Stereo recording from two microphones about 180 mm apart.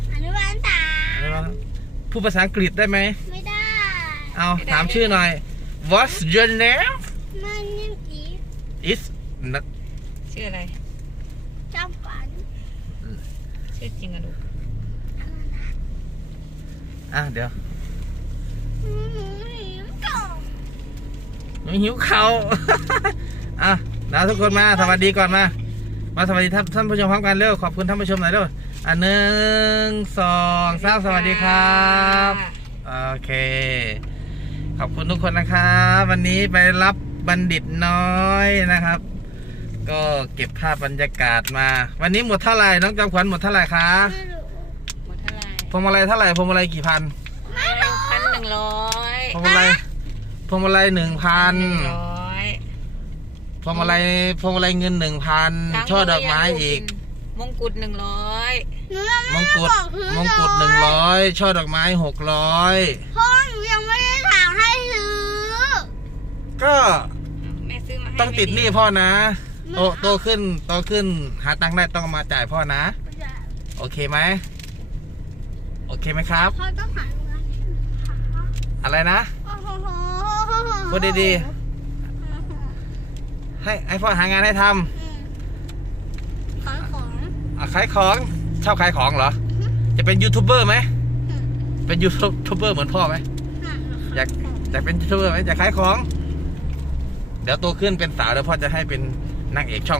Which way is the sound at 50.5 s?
15° right (ahead or behind).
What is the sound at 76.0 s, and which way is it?
A man's voice, 20° right (ahead or behind).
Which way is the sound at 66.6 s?
15° right (ahead or behind).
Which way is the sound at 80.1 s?
15° left (ahead or behind).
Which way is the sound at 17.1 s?
15° right (ahead or behind).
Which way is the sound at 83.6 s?
15° right (ahead or behind).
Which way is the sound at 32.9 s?
5° right (ahead or behind).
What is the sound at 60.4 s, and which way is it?
A man's voice, 15° right (ahead or behind).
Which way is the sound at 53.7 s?
10° right (ahead or behind).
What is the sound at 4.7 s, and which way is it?
Speech, 10° right (ahead or behind).